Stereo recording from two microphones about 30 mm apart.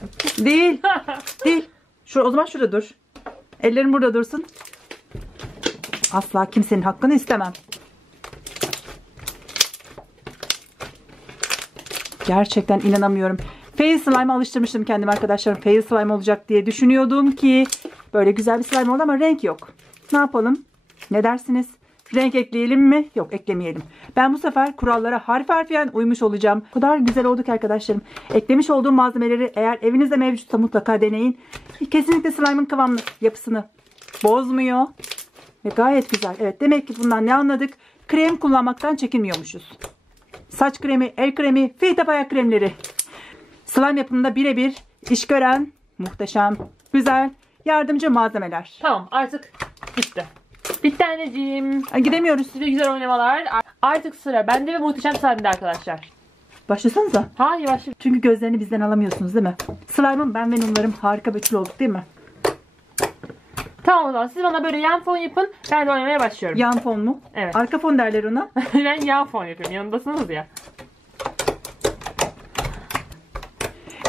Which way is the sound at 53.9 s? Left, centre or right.
Centre.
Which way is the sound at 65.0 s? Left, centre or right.
Right.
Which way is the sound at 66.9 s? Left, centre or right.
Left.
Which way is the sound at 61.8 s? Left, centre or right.
Centre.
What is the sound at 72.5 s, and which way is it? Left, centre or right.
Typewriter, centre.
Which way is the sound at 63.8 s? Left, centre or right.
Right.